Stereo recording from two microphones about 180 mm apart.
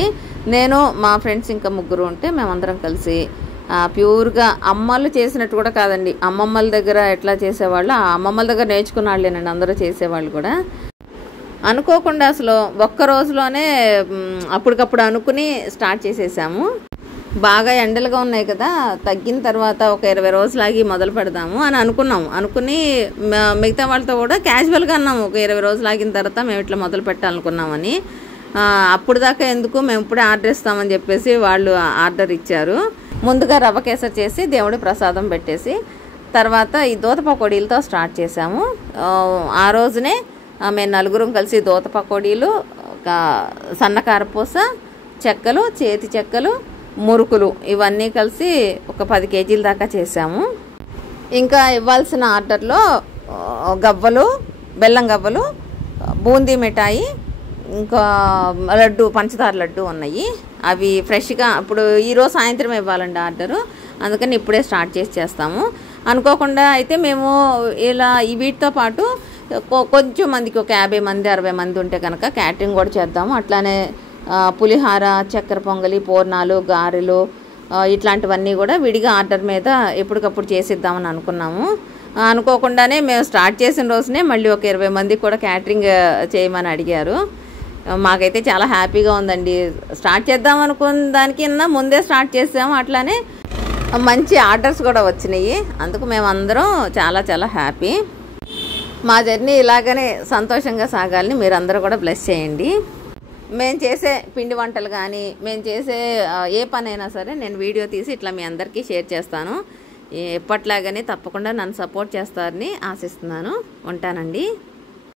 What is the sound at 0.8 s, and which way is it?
Speech, centre (ahead or behind).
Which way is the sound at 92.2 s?
5° right (ahead or behind).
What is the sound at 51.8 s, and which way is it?
A woman's voice, 25° right (ahead or behind).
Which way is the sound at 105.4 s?
20° right (ahead or behind).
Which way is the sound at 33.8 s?
Centre (ahead or behind).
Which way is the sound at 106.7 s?
5° left (ahead or behind).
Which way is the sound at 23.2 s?
Centre (ahead or behind).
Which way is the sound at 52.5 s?
5° right (ahead or behind).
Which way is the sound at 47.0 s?
5° right (ahead or behind).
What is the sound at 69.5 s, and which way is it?
A woman's voice, 5° right (ahead or behind).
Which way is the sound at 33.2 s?
10° right (ahead or behind).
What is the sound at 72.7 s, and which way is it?
Speech, 20° right (ahead or behind).